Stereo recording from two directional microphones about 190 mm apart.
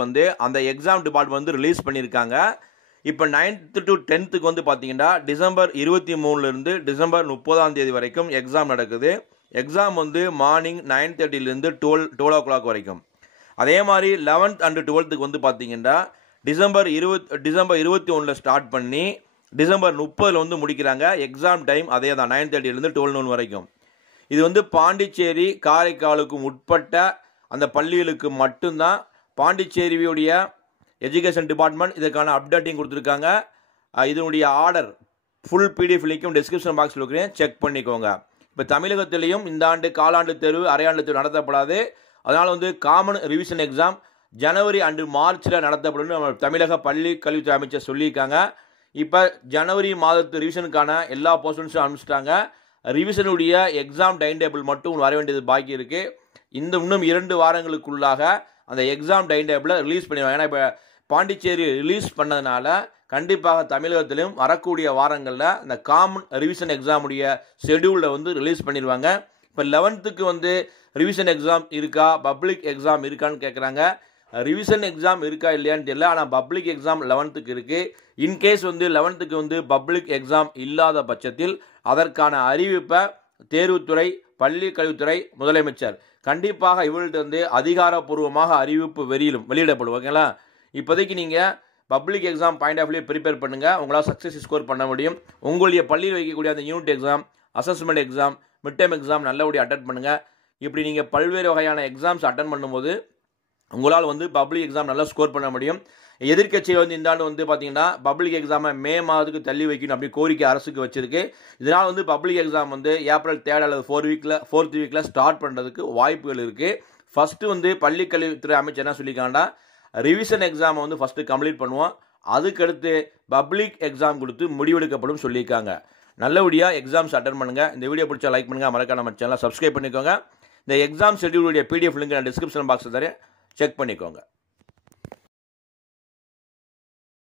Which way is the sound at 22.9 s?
40° left (ahead or behind).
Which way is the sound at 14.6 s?
45° left (ahead or behind).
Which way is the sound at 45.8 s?
30° left (ahead or behind).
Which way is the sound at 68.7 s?
25° left (ahead or behind).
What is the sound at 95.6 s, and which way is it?
A man's voice, 35° left (ahead or behind).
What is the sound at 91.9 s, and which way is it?
A man's voice, 25° left (ahead or behind).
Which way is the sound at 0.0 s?
40° left (ahead or behind).